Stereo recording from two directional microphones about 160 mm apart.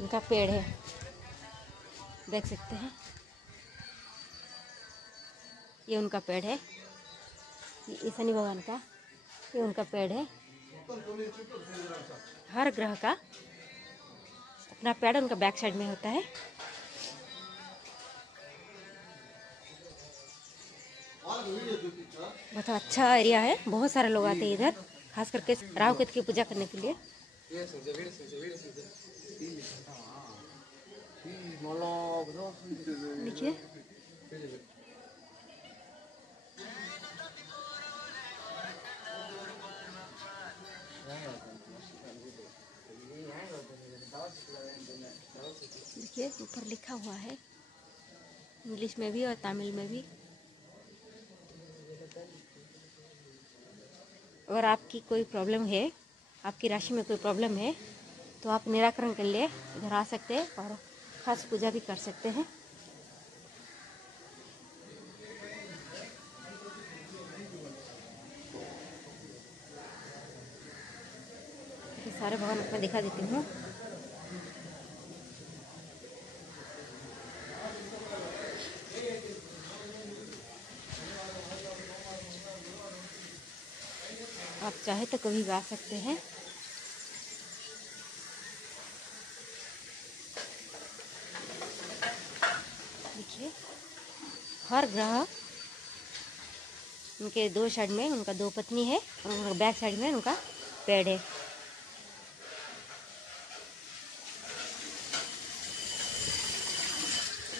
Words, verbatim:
इनका पेड़ है, देख सकते हैं, ये उनका पेड़ है, ये शनि भगवान का, ये उनका पेड़ है। हर ग्रह का अपना पेड़ उनका बैक साइड में होता है। बहुत अच्छा एरिया है, बहुत सारे लोग आते हैं इधर, खास करके राहु केतु की पूजा करने के लिए। देखिए देखिए ऊपर लिखा हुआ है इंग्लिश में भी और तमिल में भी। अगर आपकी कोई प्रॉब्लम है, आपकी राशि में कोई प्रॉब्लम है, तो आप निराकरण के लिए इधर आ सकते हैं और खास पूजा भी कर सकते हैं। तो सारे भगवान मैं दिखा देती हूँ। आप चाहे तो कभी गा सकते हैं। देखिए हर ग्रह उनके दो साइड में उनका दो पत्नी है और उनका बैक साइड में उनका पेड़ है।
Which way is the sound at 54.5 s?
5° right (ahead or behind).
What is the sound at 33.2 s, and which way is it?
Speech, 5° right (ahead or behind).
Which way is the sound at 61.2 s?
20° right (ahead or behind).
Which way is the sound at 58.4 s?
15° right (ahead or behind).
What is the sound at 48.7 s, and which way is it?
Speech, 5° left (ahead or behind).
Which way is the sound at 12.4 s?
5° right (ahead or behind).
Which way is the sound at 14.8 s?
10° right (ahead or behind).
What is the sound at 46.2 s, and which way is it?
Speech, 5° left (ahead or behind).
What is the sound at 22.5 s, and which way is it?
Speech, 5° right (ahead or behind).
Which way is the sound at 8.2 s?
20° right (ahead or behind).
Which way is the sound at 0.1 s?
20° right (ahead or behind).